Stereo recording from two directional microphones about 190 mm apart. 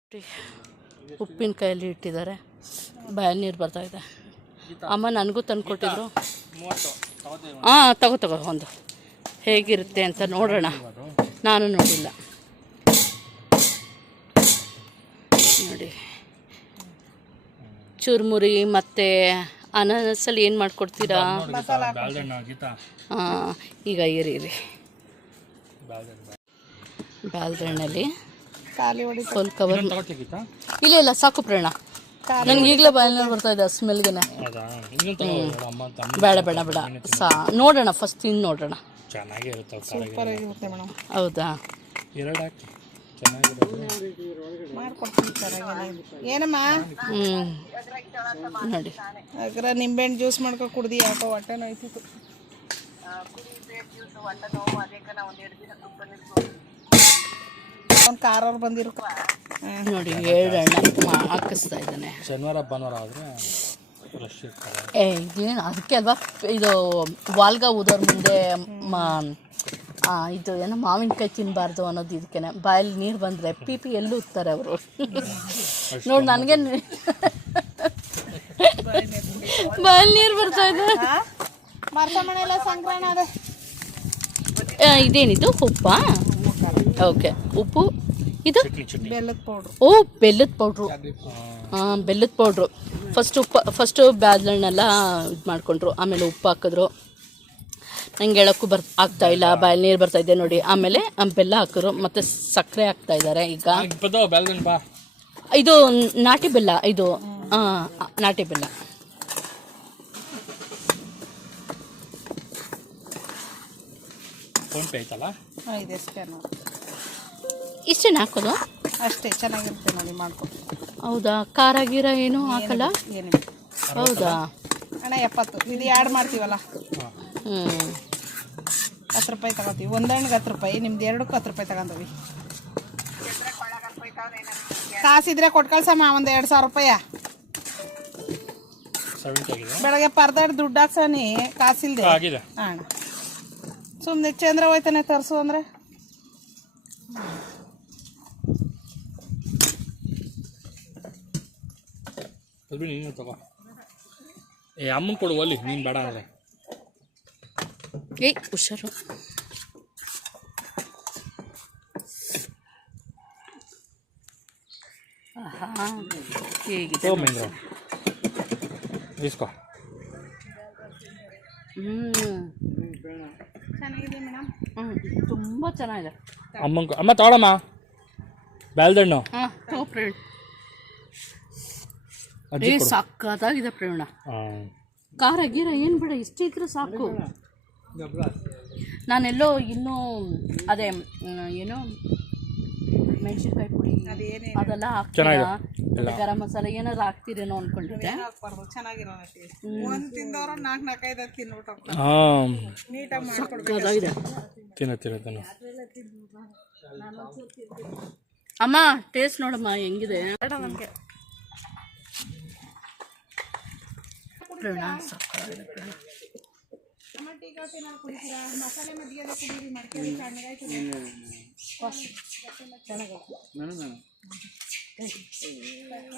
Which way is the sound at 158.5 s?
10° left (ahead or behind).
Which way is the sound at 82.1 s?
25° right (ahead or behind).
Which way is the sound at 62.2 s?
30° left (ahead or behind).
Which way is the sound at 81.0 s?
10° right (ahead or behind).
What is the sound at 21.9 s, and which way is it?
Speech, 45° right (ahead or behind).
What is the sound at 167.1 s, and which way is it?
Speech, 20° left (ahead or behind).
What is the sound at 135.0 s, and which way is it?
Speech, 25° right (ahead or behind).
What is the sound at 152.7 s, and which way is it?
Speech, 35° left (ahead or behind).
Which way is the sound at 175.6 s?
5° left (ahead or behind).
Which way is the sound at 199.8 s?
40° left (ahead or behind).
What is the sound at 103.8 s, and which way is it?
Speech, 40° left (ahead or behind).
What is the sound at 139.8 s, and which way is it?
Speech, 30° right (ahead or behind).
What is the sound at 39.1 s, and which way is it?
Speech, 50° left (ahead or behind).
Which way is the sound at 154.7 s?
25° left (ahead or behind).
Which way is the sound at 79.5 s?
5° left (ahead or behind).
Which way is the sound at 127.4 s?
5° left (ahead or behind).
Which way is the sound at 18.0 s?
5° left (ahead or behind).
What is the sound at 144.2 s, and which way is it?
Speech, 35° right (ahead or behind).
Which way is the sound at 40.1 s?
30° right (ahead or behind).